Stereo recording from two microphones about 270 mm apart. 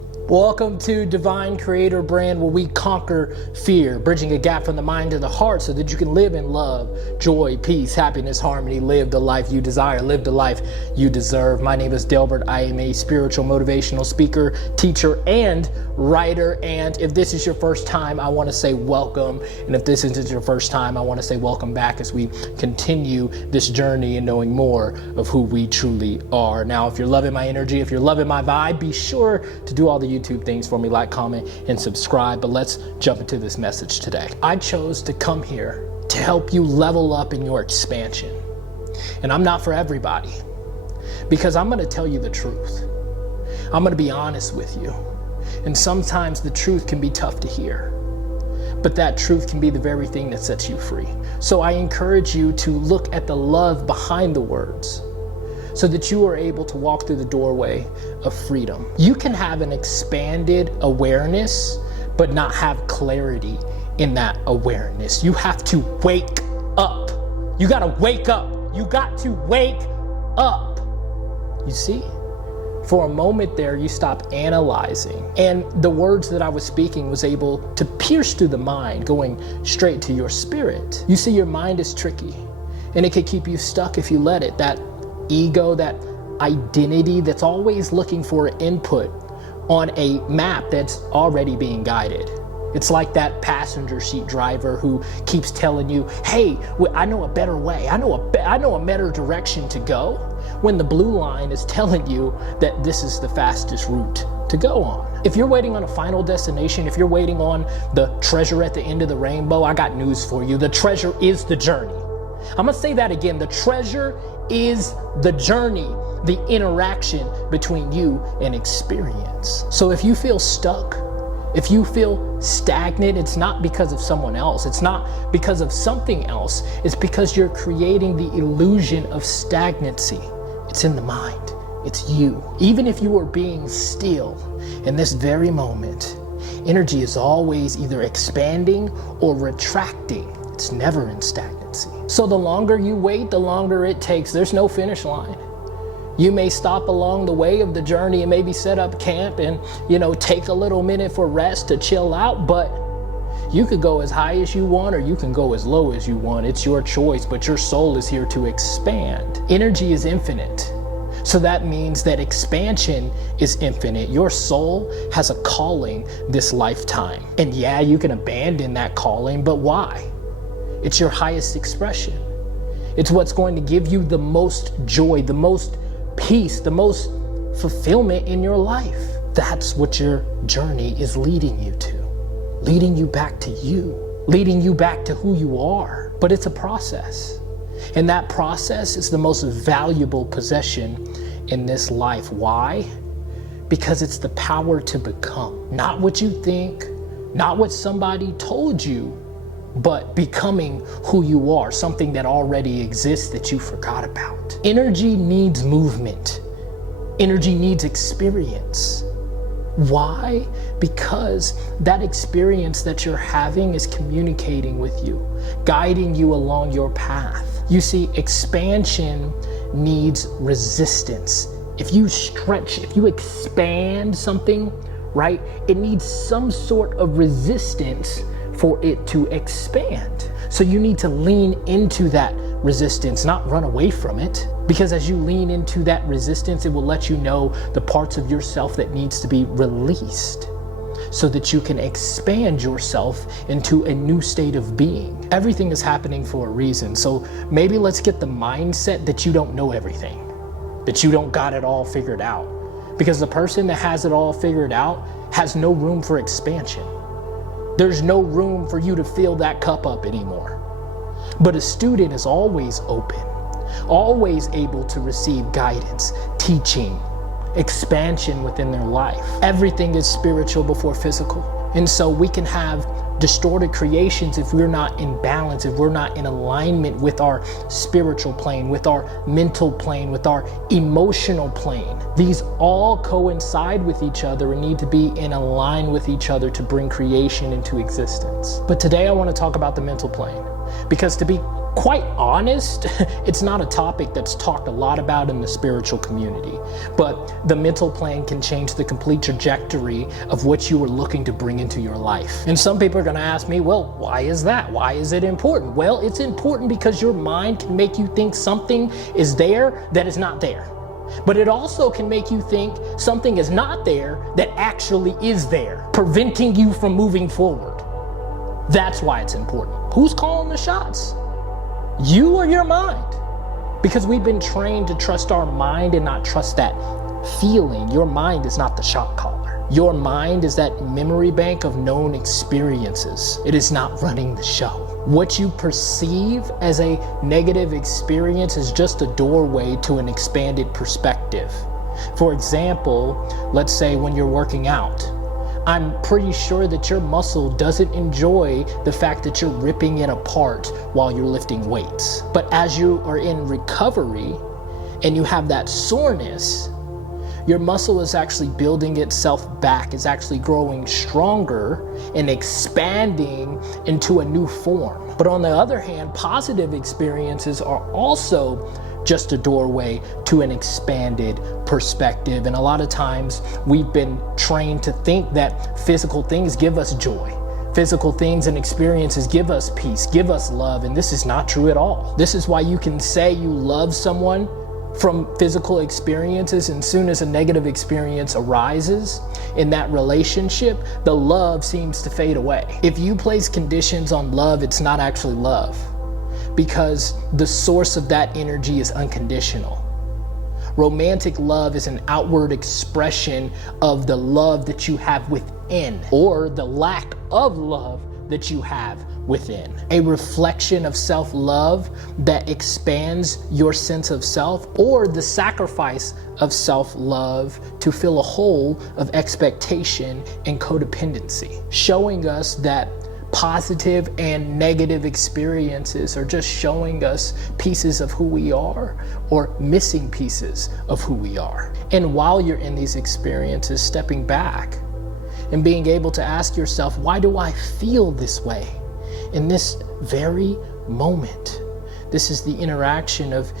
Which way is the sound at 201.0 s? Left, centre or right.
Right.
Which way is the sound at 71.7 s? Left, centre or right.
Centre.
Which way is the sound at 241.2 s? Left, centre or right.
Centre.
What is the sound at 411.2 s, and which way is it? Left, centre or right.
Speech, right.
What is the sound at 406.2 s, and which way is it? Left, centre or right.
Speech, right.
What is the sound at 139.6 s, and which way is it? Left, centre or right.
Speech, centre.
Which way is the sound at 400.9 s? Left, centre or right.
Centre.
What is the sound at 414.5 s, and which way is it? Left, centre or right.
Speech, right.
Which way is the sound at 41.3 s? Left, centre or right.
Centre.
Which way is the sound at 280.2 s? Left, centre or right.
Centre.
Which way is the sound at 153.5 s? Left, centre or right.
Centre.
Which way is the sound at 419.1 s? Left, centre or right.
Centre.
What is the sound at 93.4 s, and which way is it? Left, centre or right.
Speech, centre.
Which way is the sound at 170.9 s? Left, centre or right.
Centre.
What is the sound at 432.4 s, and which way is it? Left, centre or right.
A woman's voice, centre.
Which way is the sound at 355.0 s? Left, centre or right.
Centre.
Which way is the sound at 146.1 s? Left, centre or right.
Centre.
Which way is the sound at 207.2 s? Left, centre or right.
Centre.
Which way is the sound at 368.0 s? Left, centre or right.
Centre.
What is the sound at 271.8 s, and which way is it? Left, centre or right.
Speech, centre.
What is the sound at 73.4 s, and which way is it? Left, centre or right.
Speech, centre.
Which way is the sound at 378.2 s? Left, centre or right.
Centre.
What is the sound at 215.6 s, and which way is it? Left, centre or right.
Speech, centre.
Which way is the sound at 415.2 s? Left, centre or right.
Centre.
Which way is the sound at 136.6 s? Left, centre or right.
Centre.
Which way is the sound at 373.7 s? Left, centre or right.
Centre.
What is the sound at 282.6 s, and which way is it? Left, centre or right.
Speech, right.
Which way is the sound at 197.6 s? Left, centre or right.
Centre.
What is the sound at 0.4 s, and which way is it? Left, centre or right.
Speech, centre.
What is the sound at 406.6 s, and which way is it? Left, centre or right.
Speech, centre.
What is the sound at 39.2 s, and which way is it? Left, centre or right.
Speech, centre.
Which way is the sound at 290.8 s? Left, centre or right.
Centre.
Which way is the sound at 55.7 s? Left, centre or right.
Centre.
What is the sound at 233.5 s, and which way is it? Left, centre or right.
Speech, centre.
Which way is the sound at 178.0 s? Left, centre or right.
Centre.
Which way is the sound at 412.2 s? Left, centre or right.
Centre.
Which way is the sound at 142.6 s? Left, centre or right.
Centre.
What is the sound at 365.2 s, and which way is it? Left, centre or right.
Speech, centre.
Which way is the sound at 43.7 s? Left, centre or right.
Centre.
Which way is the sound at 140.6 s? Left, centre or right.
Centre.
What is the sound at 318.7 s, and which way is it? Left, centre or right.
Speech, centre.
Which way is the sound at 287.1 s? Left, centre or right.
Centre.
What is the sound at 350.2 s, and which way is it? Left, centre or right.
Speech, centre.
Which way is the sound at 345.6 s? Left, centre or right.
Centre.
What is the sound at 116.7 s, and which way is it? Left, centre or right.
Speech, centre.